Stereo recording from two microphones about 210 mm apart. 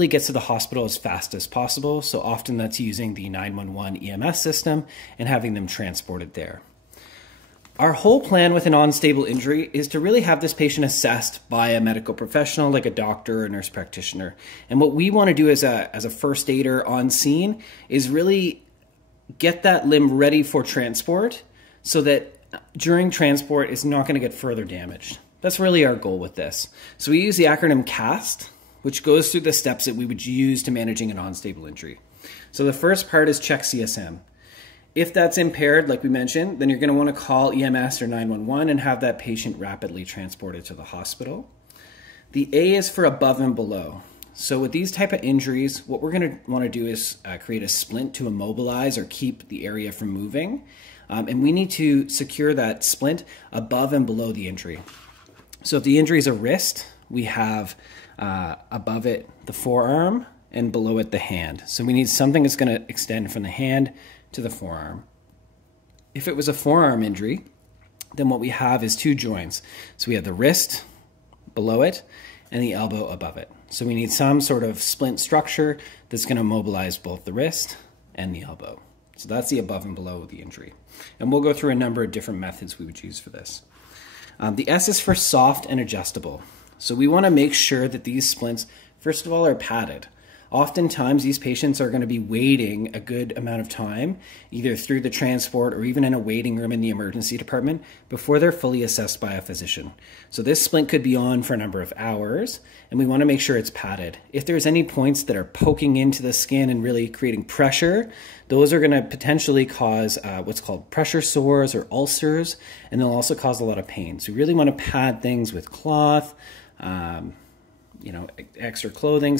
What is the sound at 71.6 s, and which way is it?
Speech, 45° left (ahead or behind).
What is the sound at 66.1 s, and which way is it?
Speech, 45° left (ahead or behind).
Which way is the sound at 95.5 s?
45° left (ahead or behind).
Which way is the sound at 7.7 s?
40° left (ahead or behind).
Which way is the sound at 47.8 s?
45° left (ahead or behind).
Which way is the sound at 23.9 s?
45° left (ahead or behind).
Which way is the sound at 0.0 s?
40° left (ahead or behind).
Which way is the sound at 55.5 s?
55° left (ahead or behind).